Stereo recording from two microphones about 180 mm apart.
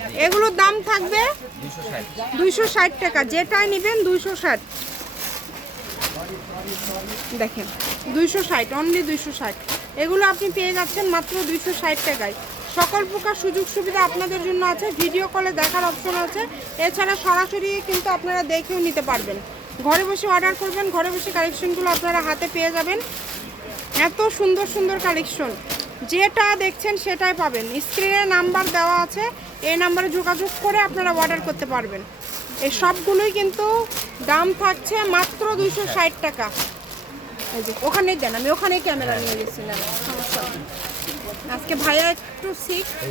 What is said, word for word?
এগুলোর দাম থাকবে দুইশো ষাট টাকা, যেটাই নেবেন দুইশো ষাট। দেখেন দুইশো ষাট, অনলি দুইশো ষাট। এগুলো আপনি পেয়ে যাচ্ছেন মাত্র দুইশো ষাট টাকায়। সকল প্রকার সুযোগ সুবিধা আপনাদের জন্য আছে, ভিডিও কলে দেখার অপশন আছে, এছাড়া সরাসরি কিন্তু আপনারা দেখেও নিতে পারবেন। ঘরে বসে অর্ডার করবেন, ঘরে বসে কালেকশনগুলো আপনারা হাতে পেয়ে যাবেন। এত সুন্দর সুন্দর কালেকশন, যেটা দেখছেন সেটাই পাবেন। স্ক্রিনে নাম্বার দেওয়া আছে, এই নাম্বারে যোগাযোগ করে আপনারা অর্ডার করতে পারবেন। এই সবগুলোই কিন্তু দাম থাকছে মাত্র দুইশো ষাট টাকা। এই যে ওখানেই দেন, আমি ওখানেই ক্যামেরা নিয়ে গেছিলাম, সমস্যা আজকে ভাইয়া একটু সিক।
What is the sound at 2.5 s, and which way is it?
Speech, centre (ahead or behind).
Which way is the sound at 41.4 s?
15° right (ahead or behind).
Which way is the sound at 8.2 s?
5° right (ahead or behind).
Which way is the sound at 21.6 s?
10° right (ahead or behind).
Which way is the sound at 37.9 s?
10° right (ahead or behind).